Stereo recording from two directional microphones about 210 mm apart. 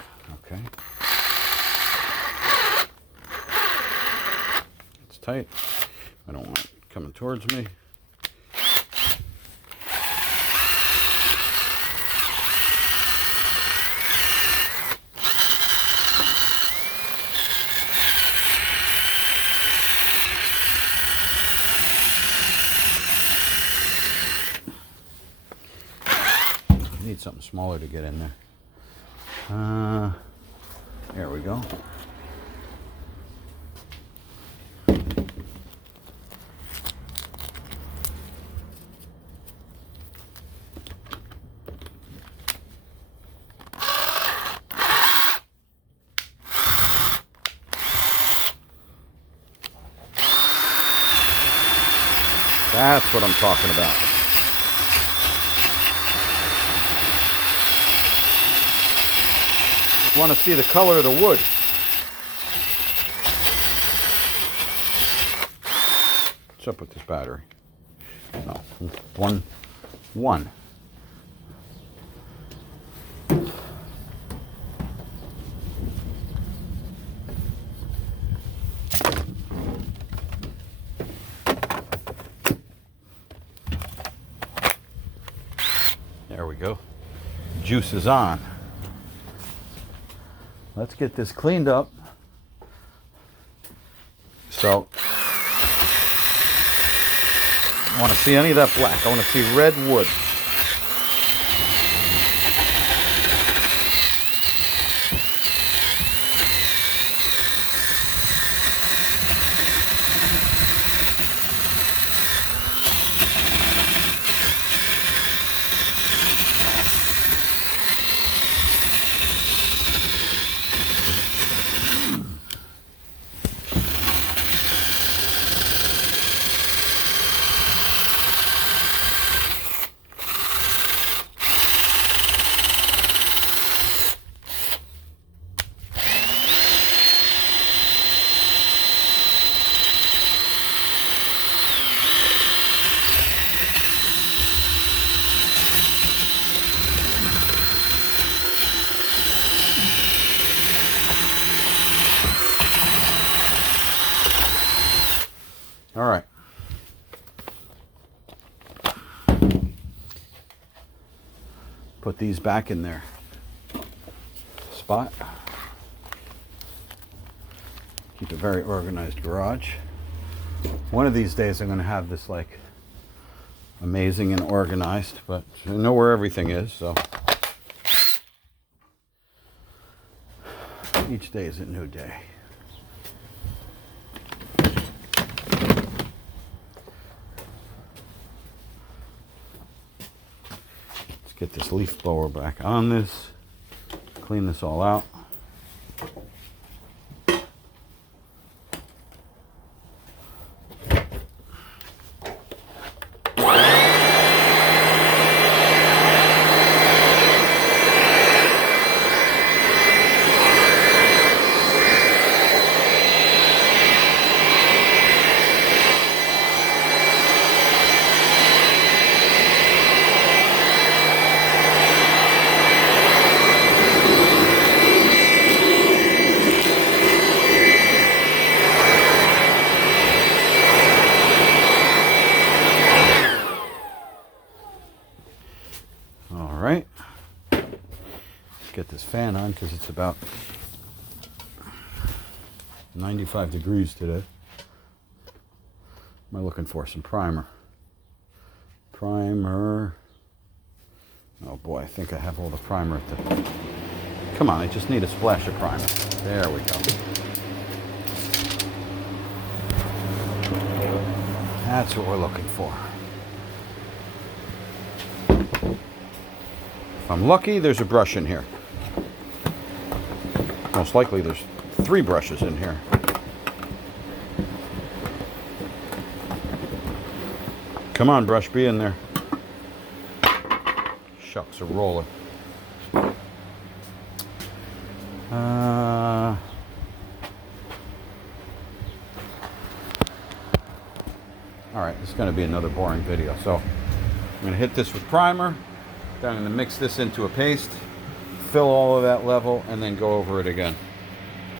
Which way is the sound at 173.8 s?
5° left (ahead or behind).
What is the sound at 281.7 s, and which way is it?
Speech, 20° right (ahead or behind).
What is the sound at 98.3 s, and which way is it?
Speech, centre (ahead or behind).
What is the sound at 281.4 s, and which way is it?
Speech, 5° right (ahead or behind).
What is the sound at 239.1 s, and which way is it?
Speech, 25° right (ahead or behind).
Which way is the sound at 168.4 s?
10° left (ahead or behind).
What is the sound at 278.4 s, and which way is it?
Speech, centre (ahead or behind).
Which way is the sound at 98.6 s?
15° right (ahead or behind).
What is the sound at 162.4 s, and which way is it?
Speech, centre (ahead or behind).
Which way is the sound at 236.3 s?
10° right (ahead or behind).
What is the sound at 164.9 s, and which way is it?
Speech, 5° left (ahead or behind).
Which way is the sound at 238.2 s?
5° right (ahead or behind).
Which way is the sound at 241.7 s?
15° right (ahead or behind).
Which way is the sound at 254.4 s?
Centre (ahead or behind).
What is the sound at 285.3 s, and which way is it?
Mantra, 15° right (ahead or behind).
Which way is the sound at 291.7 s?
Centre (ahead or behind).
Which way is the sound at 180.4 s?
Centre (ahead or behind).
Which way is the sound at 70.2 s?
Centre (ahead or behind).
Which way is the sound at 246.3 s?
15° right (ahead or behind).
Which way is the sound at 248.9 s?
20° right (ahead or behind).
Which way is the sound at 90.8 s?
10° left (ahead or behind).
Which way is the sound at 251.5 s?
15° right (ahead or behind).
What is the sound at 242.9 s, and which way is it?
Speech, 25° right (ahead or behind).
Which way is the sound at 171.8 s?
Centre (ahead or behind).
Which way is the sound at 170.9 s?
20° right (ahead or behind).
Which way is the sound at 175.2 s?
20° left (ahead or behind).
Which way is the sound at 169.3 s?
5° right (ahead or behind).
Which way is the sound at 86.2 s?
Centre (ahead or behind).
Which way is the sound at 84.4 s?
10° left (ahead or behind).